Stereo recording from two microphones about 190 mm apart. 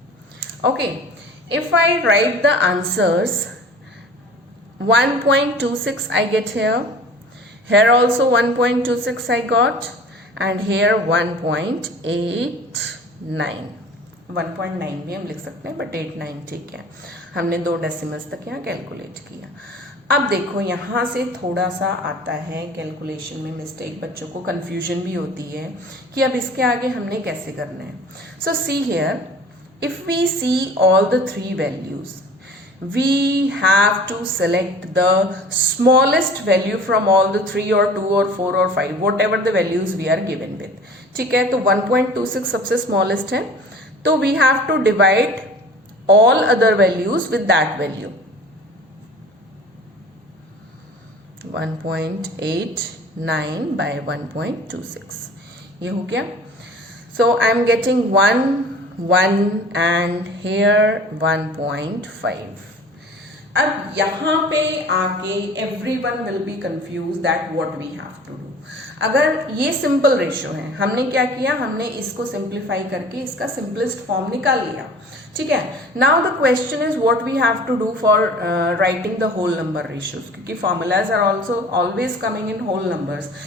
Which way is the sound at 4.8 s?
70° right (ahead or behind).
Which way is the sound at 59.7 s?
75° right (ahead or behind).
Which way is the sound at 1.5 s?
75° right (ahead or behind).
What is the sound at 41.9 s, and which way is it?
A woman's voice, 55° right (ahead or behind).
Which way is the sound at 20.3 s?
65° right (ahead or behind).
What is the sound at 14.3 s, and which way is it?
A woman's voice, 60° right (ahead or behind).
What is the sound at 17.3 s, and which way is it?
A woman's voice, 65° right (ahead or behind).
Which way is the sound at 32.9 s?
60° right (ahead or behind).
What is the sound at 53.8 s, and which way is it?
Speech, 65° right (ahead or behind).